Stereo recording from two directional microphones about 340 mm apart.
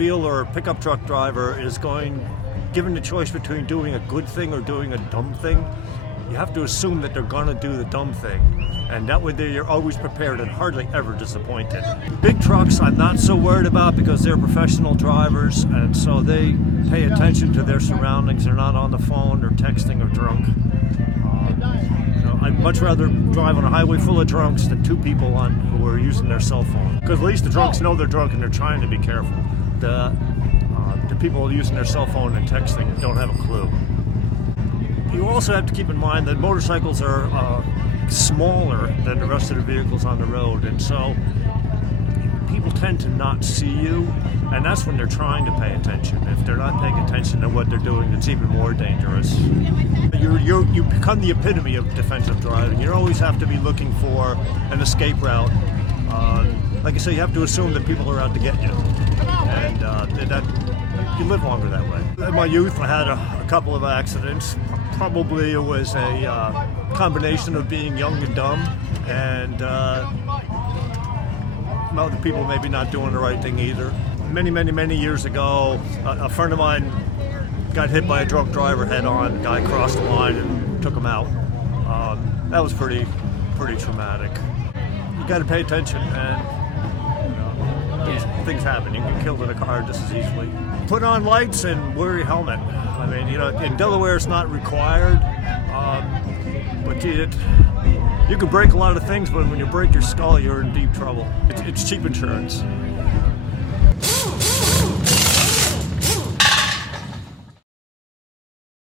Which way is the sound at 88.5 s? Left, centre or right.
Left.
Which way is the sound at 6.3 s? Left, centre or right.
Left.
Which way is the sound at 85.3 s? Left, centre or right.
Left.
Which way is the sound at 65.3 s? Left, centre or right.
Left.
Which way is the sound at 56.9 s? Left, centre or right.
Left.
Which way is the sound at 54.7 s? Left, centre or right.
Left.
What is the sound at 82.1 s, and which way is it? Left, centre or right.
Vehicle, left.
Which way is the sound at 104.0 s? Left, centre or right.
Centre.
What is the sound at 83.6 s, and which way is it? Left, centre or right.
Speech, left.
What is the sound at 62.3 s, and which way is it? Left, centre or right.
Speech, left.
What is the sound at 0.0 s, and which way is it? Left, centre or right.
Speech, left.